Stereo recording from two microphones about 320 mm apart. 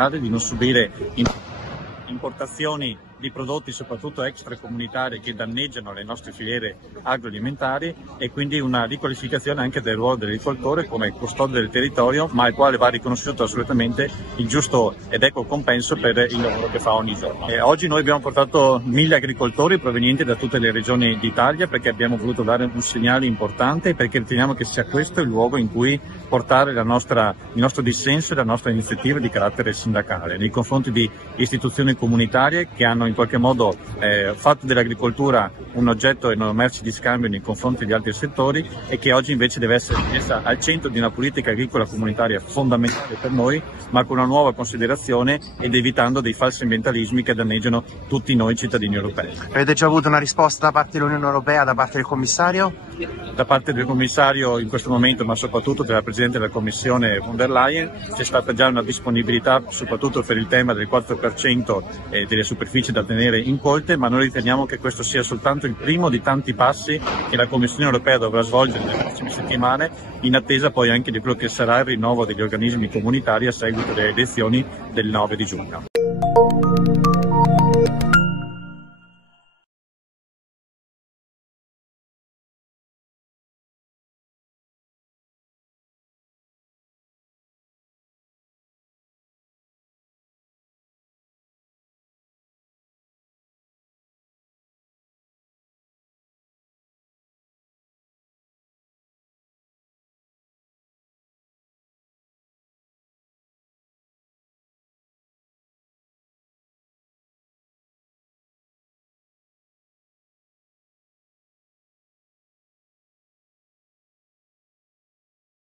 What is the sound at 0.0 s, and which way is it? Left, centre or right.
Speech, centre.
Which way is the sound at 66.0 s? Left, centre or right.
Centre.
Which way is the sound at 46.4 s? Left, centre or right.
Centre.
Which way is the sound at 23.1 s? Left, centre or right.
Centre.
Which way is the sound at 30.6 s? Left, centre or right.
Centre.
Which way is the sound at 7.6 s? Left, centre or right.
Centre.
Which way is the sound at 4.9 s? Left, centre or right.
Centre.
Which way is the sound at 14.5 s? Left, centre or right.
Centre.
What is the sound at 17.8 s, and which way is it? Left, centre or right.
Speech, centre.